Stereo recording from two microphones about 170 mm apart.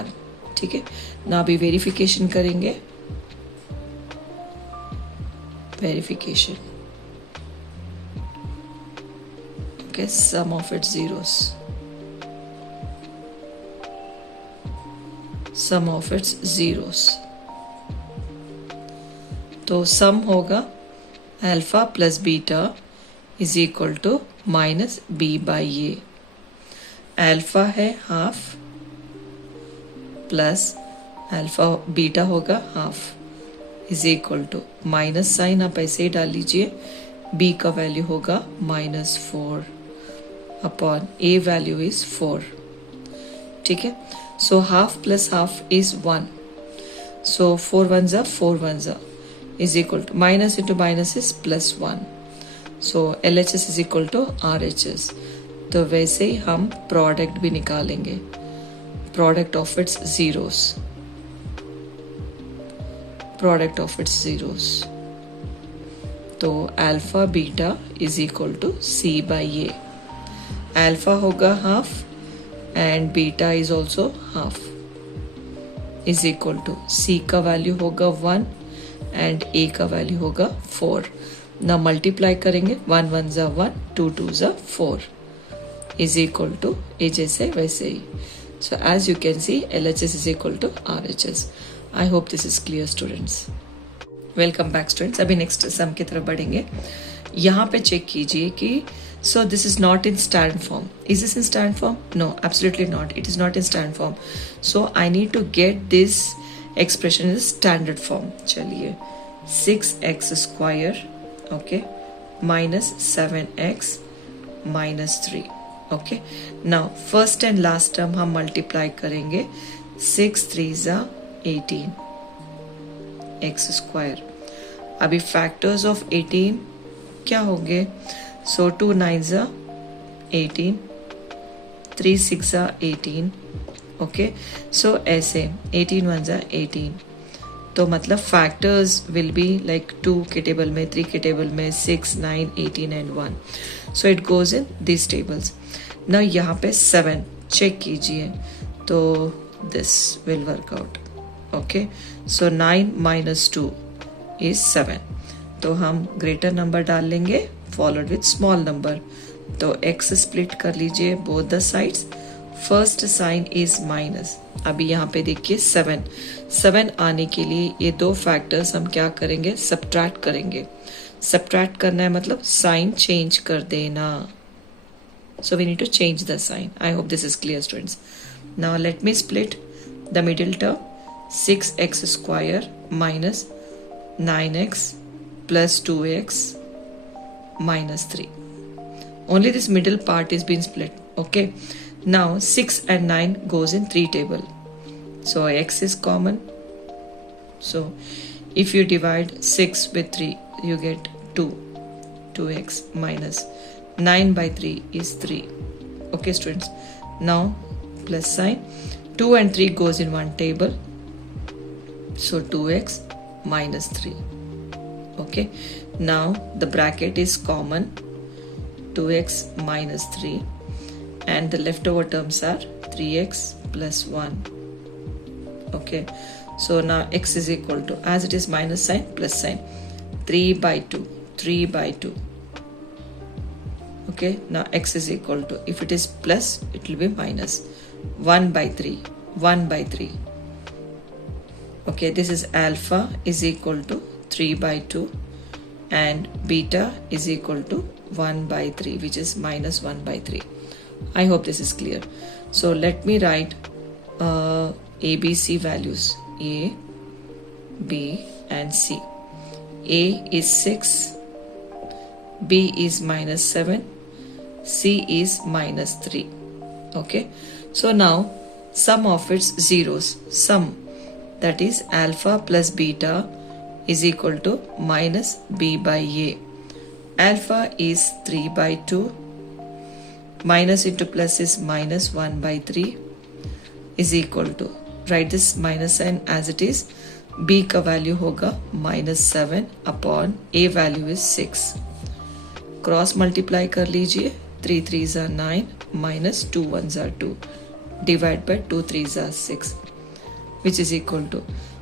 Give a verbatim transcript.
ठीक है ना। अभी वेरिफिकेशन करेंगे, verification, okay, some of it zeros, some of its zeros, तो सम होगा alpha plus beta is equal to minus B by A. Alpha है हाफ प्लस अल्फा बीटा होगा half is equal to minus sign आप ऐसे ही डाल लीजिए, B का value होगा minus four upon A value is four, ठीक है। So half plus half is one, so four one जा फोर वन जा is equal to minus into minus is plus one, so L H S is equal to R H S। तो वैसे ही हम product भी निकालेंगे, product of its zeros, product of its zeros, तो alpha beta is equal to C by A. Alpha होगा half and beta is also half is equal to सी का value होगा one and ए का वैल्यू होगा four. ना multiply करेंगे, one one जा one, to to जा फोर इज इक्वल टू ए जैसे वैसे ही। So as you can see L H S is equal to R H S। I hope this is clear students. Welcome back students. अभी next sum की तरफ बढ़ेंगे। यहाँ पे check कीजिए कि so this is not in stand form. Is this in stand form? No, absolutely not. It is not in stand form. So I need to get this expression in standard form. चलिए six x square, okay, minus seven x minus three, okay. Now first and last term हम multiply करेंगे, six three जा eighteen x square। अभी factors of eighteen क्या होंगे? So to nine जा eighteen, three six जा eighteen, okay. सो ऐसे eighteen one जा एटीन, तो मतलब factors will be like to के टेबल में, थ्री के टेबल में, six, nine, eighteen and one. So it goes in this tables. ना यहाँ पे सेवन चेक कीजिए तो this will work out, okay. So nine minus two is seven. तो हम ग्रेटर नंबर डाल लेंगे फॉलोड विथ स्मॉल नंबर। तो x स्प्लिट कर लीजिए both the sides. First sign is minus. अभी यहाँ पे देखिए सेवन, सेवन आने के लिए ये दो फैक्टर्स हम क्या करेंगे, सब्ट्रैक्ट करेंगे। सब्ट्रैक्ट करना है मतलब साइन चेंज कर देना। So we need to change the sign. I hope this is clear, students. Now let me split the middle term. six x square minus nine x plus two x minus three. Only this middle part is being split. Okay. Now six and nine goes in three table. So x is common. So if you divide six with three, you get two. two x minus nine by three is three. Okay, students. Now plus sign. two and three goes in one table. So two x minus three. Okay. Now the bracket is common. two x minus three. And the leftover terms are three x plus one. Okay. So now x is equal to, as it is minus sign, plus sign. three by two. three by two. Okay, now x is equal to, if it is plus, it will be minus. one by three, one by three. Okay, this is alpha is equal to three by two and beta is equal to one by three, which is minus one by three. I hope this is clear. So let me write uh, A B C values, A, B and C. A is six, B is minus seven, C is minus three. Okay, so now sum of its zeros, sum, that is alpha plus beta is equal to minus B by A. Alpha is three by two, minus into plus is minus one by three is equal to, write this minus sign as it is, B का value होगा minus seven upon A value is six. Cross multiply कर लीजिए, three threes are nine minus two ones are two. Divide by two threes are six, which is equal to,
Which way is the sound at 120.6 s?
55° right (ahead or behind).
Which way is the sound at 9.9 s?
40° right (ahead or behind).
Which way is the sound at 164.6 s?
50° right (ahead or behind).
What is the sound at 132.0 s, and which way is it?
Speech, 50° right (ahead or behind).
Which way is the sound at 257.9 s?
40° right (ahead or behind).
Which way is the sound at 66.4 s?
40° right (ahead or behind).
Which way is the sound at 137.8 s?
55° right (ahead or behind).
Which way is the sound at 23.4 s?
40° right (ahead or behind).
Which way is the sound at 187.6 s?
45° right (ahead or behind).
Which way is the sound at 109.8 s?
50° right (ahead or behind).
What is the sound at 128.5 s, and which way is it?
Speech, 60° right (ahead or behind).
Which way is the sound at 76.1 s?
35° right (ahead or behind).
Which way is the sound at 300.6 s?
40° right (ahead or behind).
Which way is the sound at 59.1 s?
40° right (ahead or behind).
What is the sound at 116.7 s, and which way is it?
Speech, 50° right (ahead or behind).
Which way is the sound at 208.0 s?
45° right (ahead or behind).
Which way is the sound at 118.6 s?
50° right (ahead or behind).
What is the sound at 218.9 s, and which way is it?
Speech, 45° right (ahead or behind).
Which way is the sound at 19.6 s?
40° right (ahead or behind).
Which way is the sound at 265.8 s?
35° right (ahead or behind).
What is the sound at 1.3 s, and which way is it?
Speech, 45° right (ahead or behind).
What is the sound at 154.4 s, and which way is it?
Speech, 55° right (ahead or behind).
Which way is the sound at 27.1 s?
40° right (ahead or behind).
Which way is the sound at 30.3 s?
45° right (ahead or behind).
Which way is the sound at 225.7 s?
50° right (ahead or behind).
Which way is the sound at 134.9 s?
55° right (ahead or behind).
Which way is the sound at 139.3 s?
55° right (ahead or behind).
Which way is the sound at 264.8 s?
40° right (ahead or behind).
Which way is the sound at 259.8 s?
40° right (ahead or behind).